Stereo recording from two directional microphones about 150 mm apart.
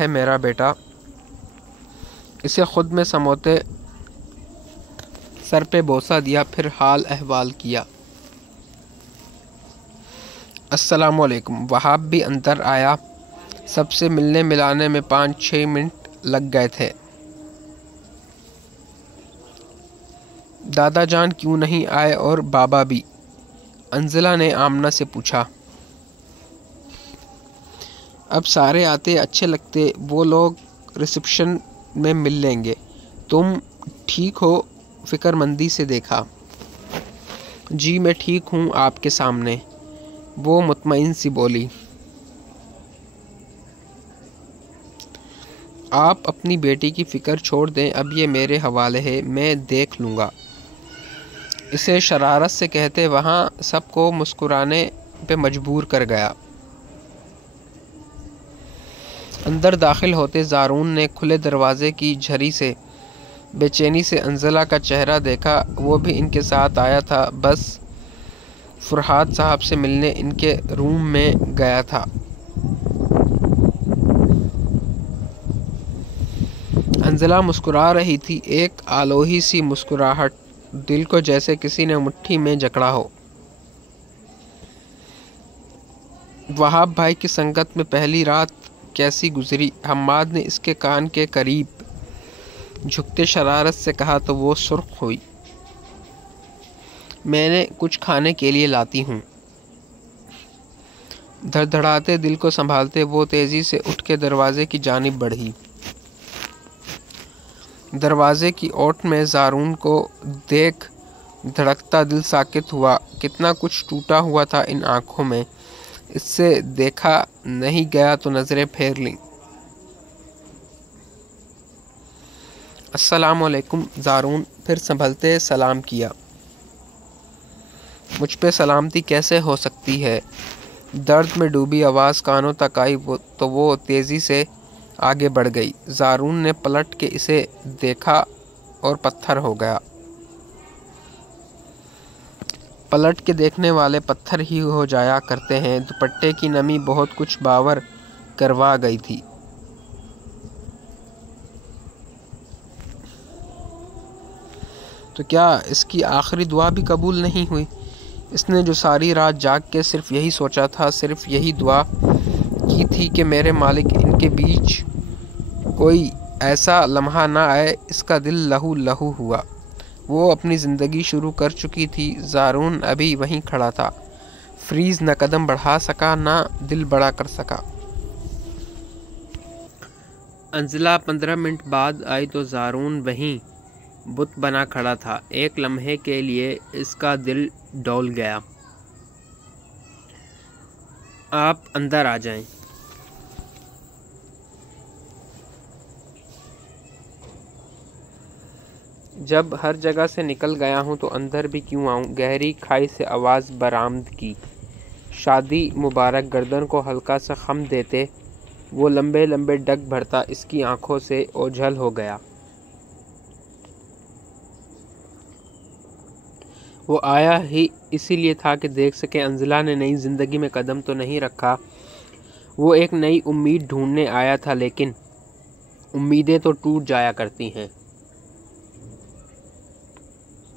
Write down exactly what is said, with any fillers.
है मेरा बेटा, इसे खुद में समोते सर पे बोसा दिया, फिर हाल अहवाल किया। अस्सलामुअलैकुम। वहाब भी अंदर आया। सबसे मिलने मिलाने में पाँच छः मिनट लग गए थे। दादा जान क्यों नहीं आए और बाबा भी? अंजिला ने आमना से पूछा। अब सारे आते अच्छे लगते, वो लोग रिसेप्शन में मिल लेंगे। तुम ठीक हो? फिक्रमंदी से देखा। जी मैं ठीक हूँ आपके सामने, वो मुतमईन सी बोली। आप अपनी बेटी की फ़िक्र छोड़ दें, अब ये मेरे हवाले है, मैं देख लूँगा। इसे शरारत से कहते वहाँ सबको मुस्कुराने पे मजबूर कर गया। अंदर दाखिल होते ज़ारून ने खुले दरवाज़े की झरी से बेचैनी से अंजिला का चेहरा देखा। वो भी इनके साथ आया था, बस फरहाद साहब से मिलने इनके रूम में गया था। अंजिला मुस्कुरा रही थी, एक आलोही सी मुस्कुराहट, दिल को जैसे किसी ने मुट्ठी में जकड़ा हो। वहाब भाई की संगत में पहली रात कैसी गुजरी? हम्माद ने इसके कान के करीब झुकते शरारत से कहा तो वो सुर्ख हुई। मैंने कुछ खाने के लिए लाती हूँ। धड़धड़ाते दिल को संभालते वो तेज़ी से उठ के दरवाजे की जानिब बढ़ी। दरवाजे की ओट में ज़ारून को देख धड़कता दिल साकित हुआ। कितना कुछ टूटा हुआ था इन आँखों में, इससे देखा नहीं गया तो नज़रें फेर लीं। अस्सलामुअलैकुम। ज़ारून फिर संभलते सलाम किया। मुझ पे सलामती कैसे हो सकती है? दर्द में डूबी आवाज़ कानों तक आई वो तो वो तेज़ी से आगे बढ़ गई। ज़ारून ने पलट के इसे देखा और पत्थर हो गया। पलट के देखने वाले पत्थर ही हो जाया करते हैं। दुपट्टे की नमी बहुत कुछ बावर करवा गई थी। तो क्या इसकी आखिरी दुआ भी कबूल नहीं हुई? इसने जो सारी रात जाग के सिर्फ यही सोचा था, सिर्फ यही दुआ की थी कि मेरे मालिक इनके बीच कोई ऐसा लम्हा ना आए। इसका दिल लहू लहू हुआ। वो अपनी ज़िंदगी शुरू कर चुकी थी। ज़ारून अभी वहीं खड़ा था। फ्रीज न कदम बढ़ा सका ना दिल बड़ा कर सका। अंजिला पंद्रह मिनट बाद आई तो ज़ारून वहीं बुत बना खड़ा था। एक लम्हे के लिए इसका दिल डोल गया। आप अंदर आ जाएं। जब हर जगह से निकल गया हूँ तो अंदर भी क्यों आऊँ? गहरी खाई से आवाज़ बरामद की। शादी मुबारक। गर्दन को हल्का सा खम देते वो लंबे लंबे डग भरता इसकी आंखों से ओझल हो गया। वो आया ही इसीलिए था कि देख सके अंजिला ने नई ज़िंदगी में कदम तो नहीं रखा। वो एक नई उम्मीद ढूंढने आया था, लेकिन उम्मीदें तो टूट जाया करती हैं।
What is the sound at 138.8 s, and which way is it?
Speech, 10° right (ahead or behind).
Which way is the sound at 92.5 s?
10° right (ahead or behind).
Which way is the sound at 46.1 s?
20° right (ahead or behind).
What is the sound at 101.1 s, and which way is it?
Speech, 15° right (ahead or behind).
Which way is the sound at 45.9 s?
20° right (ahead or behind).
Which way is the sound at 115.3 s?
5° right (ahead or behind).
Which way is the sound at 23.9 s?
5° right (ahead or behind).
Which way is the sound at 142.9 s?
10° right (ahead or behind).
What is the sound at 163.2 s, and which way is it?
Speech, 15° right (ahead or behind).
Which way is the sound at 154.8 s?
20° right (ahead or behind).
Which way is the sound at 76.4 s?
5° right (ahead or behind).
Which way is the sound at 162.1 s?
5° right (ahead or behind).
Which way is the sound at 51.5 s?
20° right (ahead or behind).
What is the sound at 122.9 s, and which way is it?
Speech, 10° right (ahead or behind).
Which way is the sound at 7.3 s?
10° right (ahead or behind).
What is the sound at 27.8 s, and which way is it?
Speech, 25° right (ahead or behind).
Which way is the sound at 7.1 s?
30° right (ahead or behind).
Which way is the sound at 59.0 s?
10° right (ahead or behind).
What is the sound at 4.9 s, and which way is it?
Speech, 15° right (ahead or behind).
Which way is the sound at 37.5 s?
15° right (ahead or behind).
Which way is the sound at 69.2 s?
15° right (ahead or behind).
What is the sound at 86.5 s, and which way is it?
Speech, 20° right (ahead or behind).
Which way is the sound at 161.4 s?
20° right (ahead or behind).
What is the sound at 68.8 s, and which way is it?
A man's voice, 15° right (ahead or behind).